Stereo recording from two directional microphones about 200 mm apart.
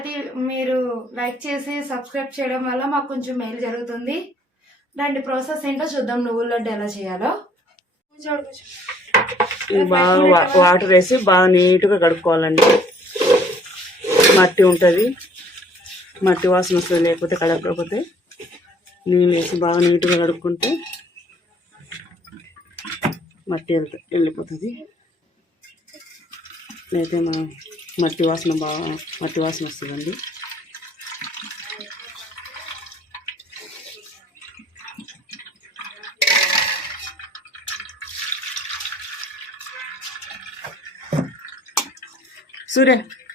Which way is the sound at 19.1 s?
25° left (ahead or behind).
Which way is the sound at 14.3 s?
15° left (ahead or behind).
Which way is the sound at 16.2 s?
10° left (ahead or behind).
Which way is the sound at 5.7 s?
Centre (ahead or behind).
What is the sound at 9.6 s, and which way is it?
Speech, 15° left (ahead or behind).